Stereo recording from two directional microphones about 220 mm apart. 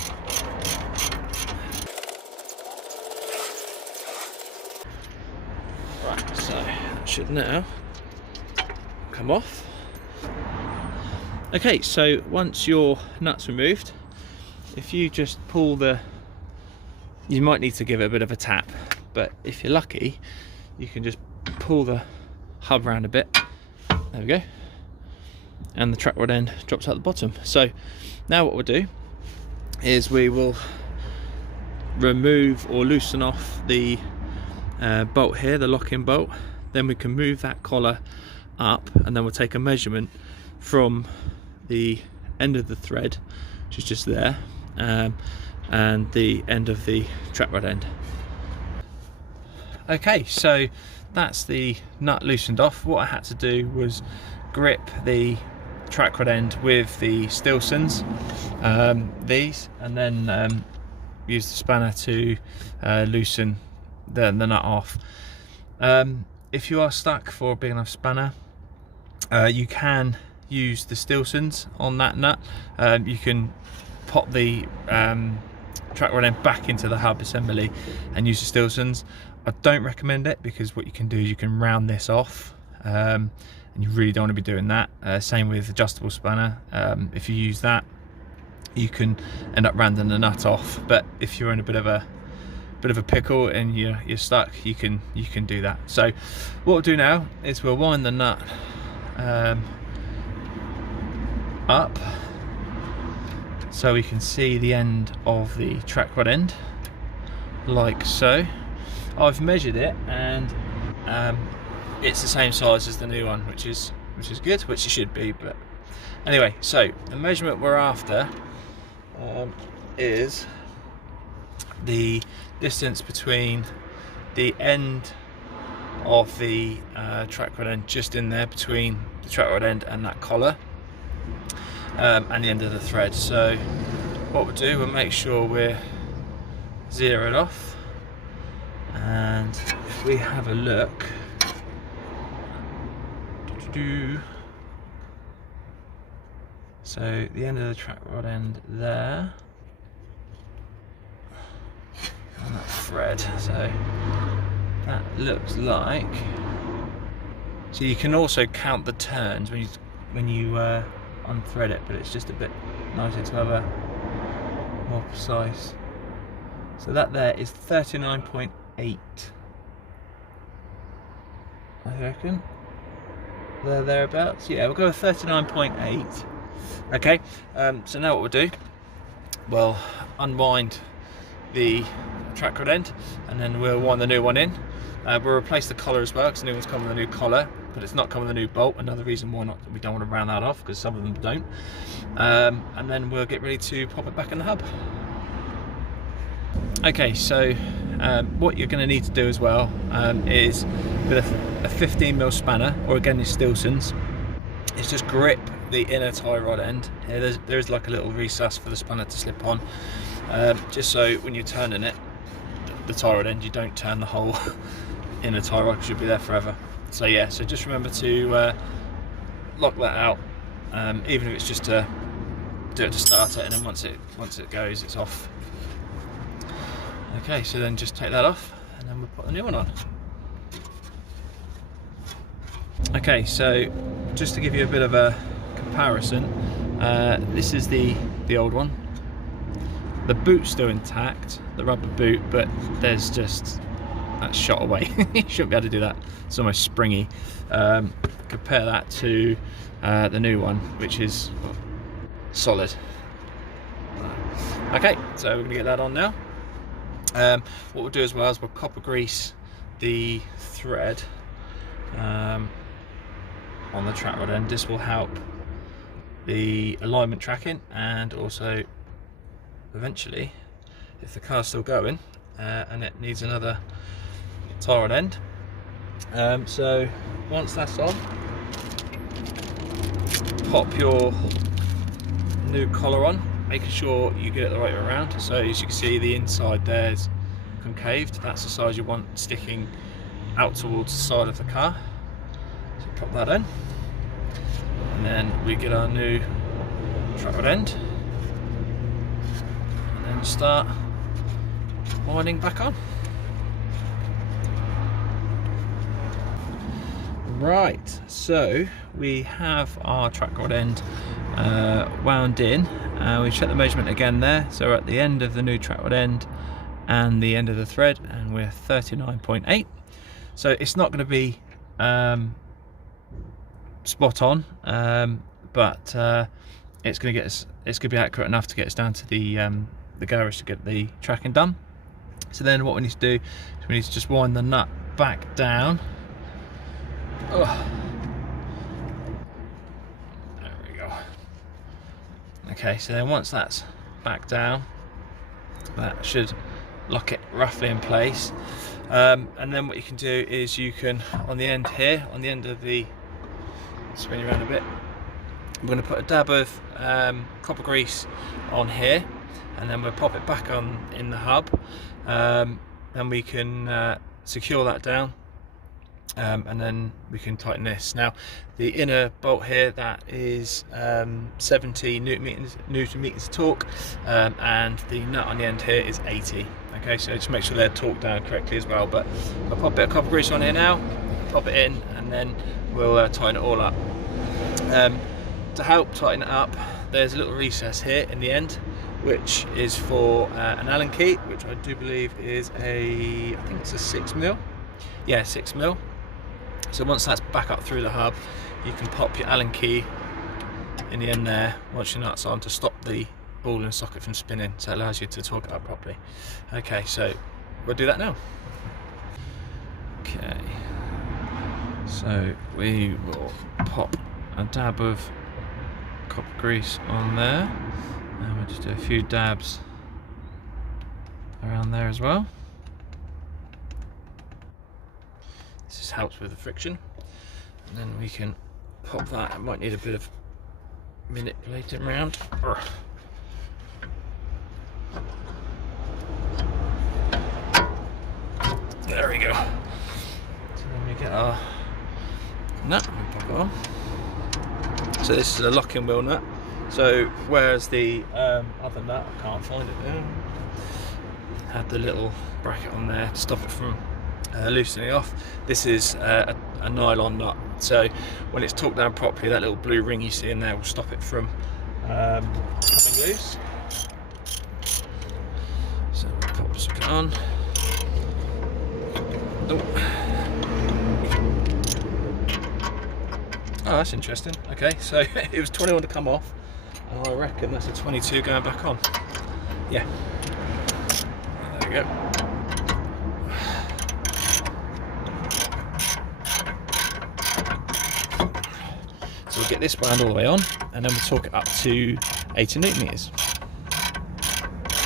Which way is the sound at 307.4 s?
45° right (ahead or behind).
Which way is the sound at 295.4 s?
50° right (ahead or behind).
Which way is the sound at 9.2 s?
35° right (ahead or behind).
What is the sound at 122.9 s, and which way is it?
Speech, 60° right (ahead or behind).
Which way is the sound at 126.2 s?
55° right (ahead or behind).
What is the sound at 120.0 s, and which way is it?
Speech, 45° right (ahead or behind).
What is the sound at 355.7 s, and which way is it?
Speech, 55° right (ahead or behind).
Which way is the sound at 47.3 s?
30° right (ahead or behind).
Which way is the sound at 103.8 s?
65° right (ahead or behind).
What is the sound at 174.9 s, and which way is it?
Speech, 65° right (ahead or behind).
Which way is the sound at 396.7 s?
50° right (ahead or behind).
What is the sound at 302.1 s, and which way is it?
Speech, 50° right (ahead or behind).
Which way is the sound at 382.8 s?
55° right (ahead or behind).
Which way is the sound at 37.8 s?
35° right (ahead or behind).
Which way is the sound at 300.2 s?
50° right (ahead or behind).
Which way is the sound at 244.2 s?
45° right (ahead or behind).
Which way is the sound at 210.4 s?
55° right (ahead or behind).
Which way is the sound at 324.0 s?
60° right (ahead or behind).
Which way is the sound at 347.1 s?
65° right (ahead or behind).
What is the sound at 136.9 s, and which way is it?
Speech, 60° right (ahead or behind).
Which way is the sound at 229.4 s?
45° right (ahead or behind).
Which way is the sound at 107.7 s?
45° right (ahead or behind).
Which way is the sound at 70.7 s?
65° right (ahead or behind).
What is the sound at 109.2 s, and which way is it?
Speech, 70° right (ahead or behind).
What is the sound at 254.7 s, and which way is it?
Speech, 45° right (ahead or behind).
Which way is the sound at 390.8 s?
50° right (ahead or behind).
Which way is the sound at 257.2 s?
55° right (ahead or behind).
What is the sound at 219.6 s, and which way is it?
Speech, 55° right (ahead or behind).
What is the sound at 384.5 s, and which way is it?
Vehicle, 55° right (ahead or behind).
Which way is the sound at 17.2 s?
45° right (ahead or behind).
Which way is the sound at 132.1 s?
60° right (ahead or behind).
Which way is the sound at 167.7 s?
65° right (ahead or behind).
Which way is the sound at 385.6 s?
55° right (ahead or behind).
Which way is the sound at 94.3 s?
60° right (ahead or behind).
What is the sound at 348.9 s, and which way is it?
Speech, 55° right (ahead or behind).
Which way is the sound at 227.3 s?
50° right (ahead or behind).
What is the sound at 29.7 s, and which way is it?
Speech, 35° right (ahead or behind).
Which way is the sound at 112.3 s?
60° right (ahead or behind).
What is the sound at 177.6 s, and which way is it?
A man's voice, 50° right (ahead or behind).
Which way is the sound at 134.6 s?
60° right (ahead or behind).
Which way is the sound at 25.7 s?
45° right (ahead or behind).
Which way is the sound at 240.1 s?
50° right (ahead or behind).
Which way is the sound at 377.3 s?
55° right (ahead or behind).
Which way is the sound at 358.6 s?
50° right (ahead or behind).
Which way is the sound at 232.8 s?
50° right (ahead or behind).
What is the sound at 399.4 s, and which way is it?
Speech, 50° right (ahead or behind).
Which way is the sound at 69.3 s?
60° right (ahead or behind).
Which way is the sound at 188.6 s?
55° right (ahead or behind).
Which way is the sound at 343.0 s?
65° right (ahead or behind).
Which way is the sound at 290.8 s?
55° right (ahead or behind).